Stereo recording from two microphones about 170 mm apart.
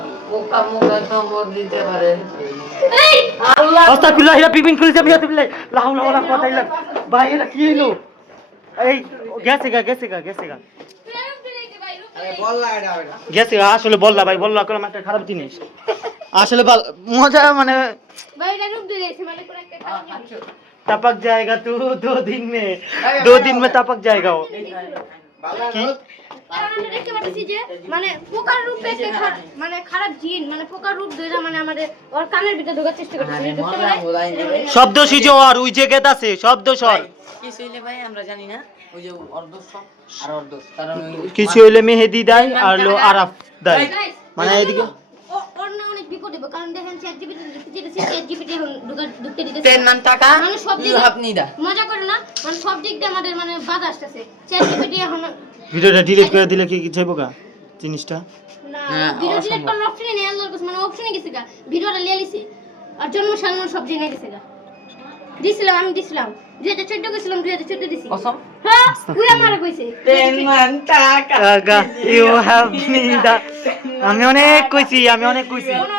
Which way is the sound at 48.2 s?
40° right (ahead or behind).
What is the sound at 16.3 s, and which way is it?
A man's voice, 45° right (ahead or behind).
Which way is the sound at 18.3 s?
25° right (ahead or behind).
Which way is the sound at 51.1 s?
55° right (ahead or behind).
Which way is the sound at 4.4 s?
5° left (ahead or behind).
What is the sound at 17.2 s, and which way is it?
Speech, 25° right (ahead or behind).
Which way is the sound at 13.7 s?
10° left (ahead or behind).